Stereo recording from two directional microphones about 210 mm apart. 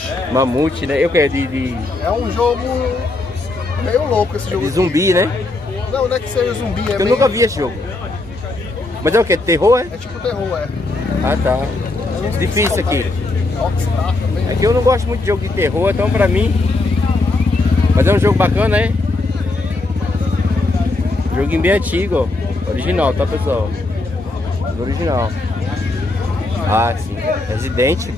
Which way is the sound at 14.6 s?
15° right (ahead or behind).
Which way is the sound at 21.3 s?
10° right (ahead or behind).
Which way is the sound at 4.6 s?
15° right (ahead or behind).